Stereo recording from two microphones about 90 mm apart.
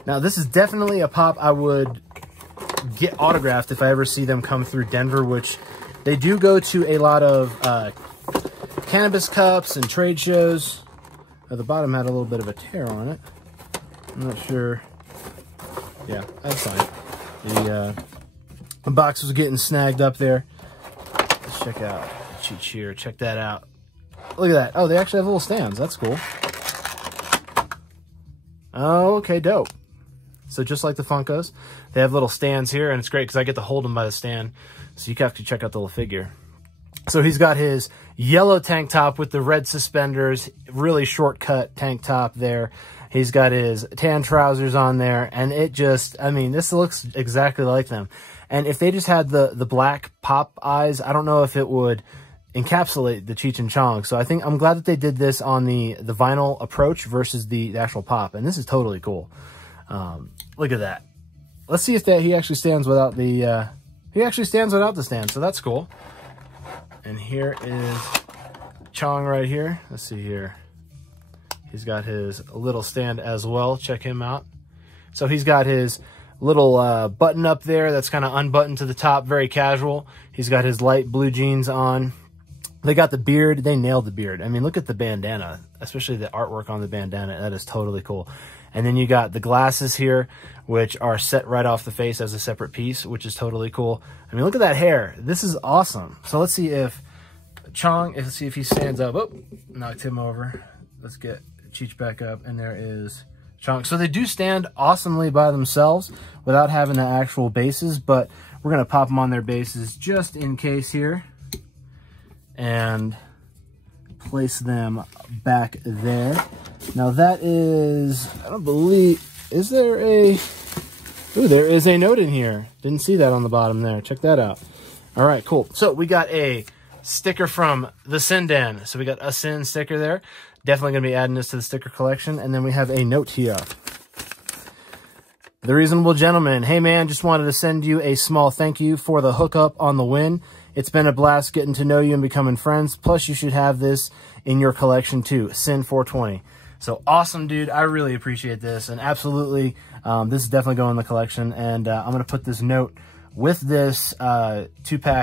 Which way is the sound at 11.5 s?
40° right (ahead or behind).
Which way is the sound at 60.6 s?
5° right (ahead or behind).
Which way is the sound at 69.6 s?
35° right (ahead or behind).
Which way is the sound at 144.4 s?
40° right (ahead or behind).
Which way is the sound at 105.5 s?
75° right (ahead or behind).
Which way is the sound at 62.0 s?
70° right (ahead or behind).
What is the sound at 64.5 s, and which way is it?
Speech, 35° right (ahead or behind).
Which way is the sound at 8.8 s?
50° right (ahead or behind).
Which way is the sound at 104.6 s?
25° right (ahead or behind).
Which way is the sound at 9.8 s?
90° right.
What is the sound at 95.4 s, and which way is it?
Speech, 35° right (ahead or behind).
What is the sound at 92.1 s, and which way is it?
Speech, 15° right (ahead or behind).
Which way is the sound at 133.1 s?
50° right (ahead or behind).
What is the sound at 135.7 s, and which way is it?
Speech, 40° right (ahead or behind).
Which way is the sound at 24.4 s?
50° right (ahead or behind).